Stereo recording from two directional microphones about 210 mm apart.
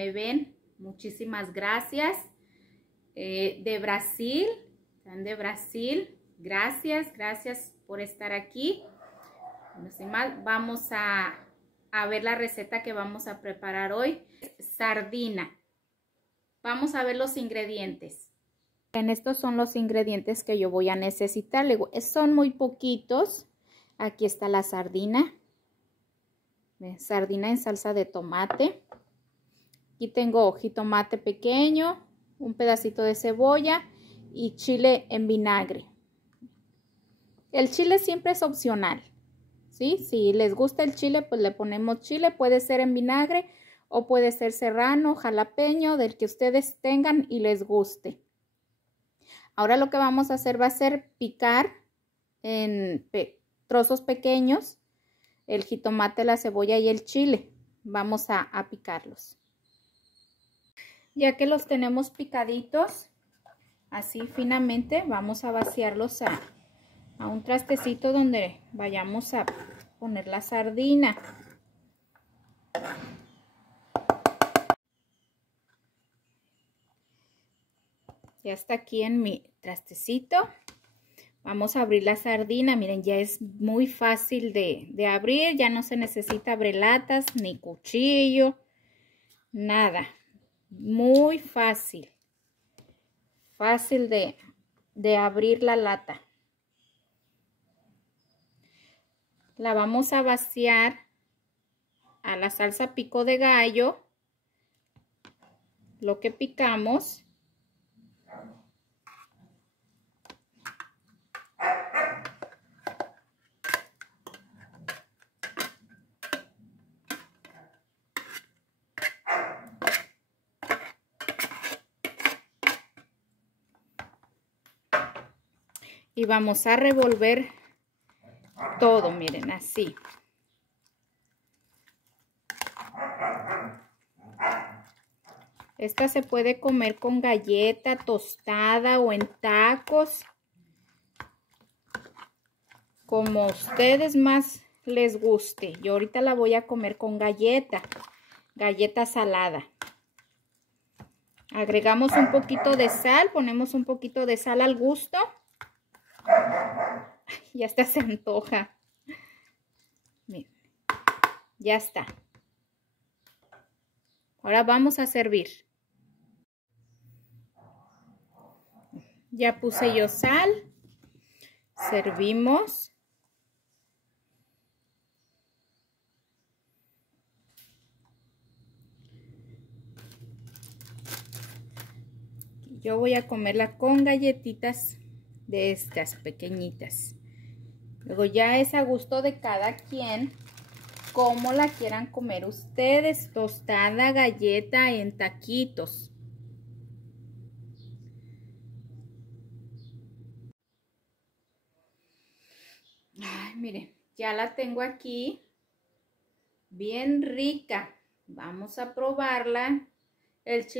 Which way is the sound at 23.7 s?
20° left (ahead or behind).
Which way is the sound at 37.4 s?
15° left (ahead or behind).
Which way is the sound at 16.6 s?
Centre (ahead or behind).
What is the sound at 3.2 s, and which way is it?
A woman's voice, 5° left (ahead or behind).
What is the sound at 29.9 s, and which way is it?
A woman's voice, 15° left (ahead or behind).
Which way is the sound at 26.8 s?
15° left (ahead or behind).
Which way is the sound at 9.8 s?
5° left (ahead or behind).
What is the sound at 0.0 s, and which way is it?
A woman's voice, 5° left (ahead or behind).